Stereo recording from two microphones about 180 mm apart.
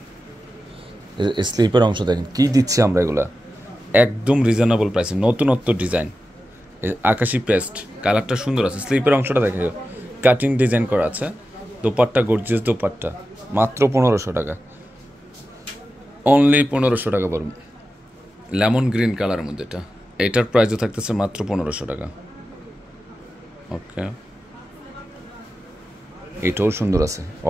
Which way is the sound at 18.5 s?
5° right (ahead or behind).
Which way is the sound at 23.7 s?
5° right (ahead or behind).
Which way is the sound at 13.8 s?
15° right (ahead or behind).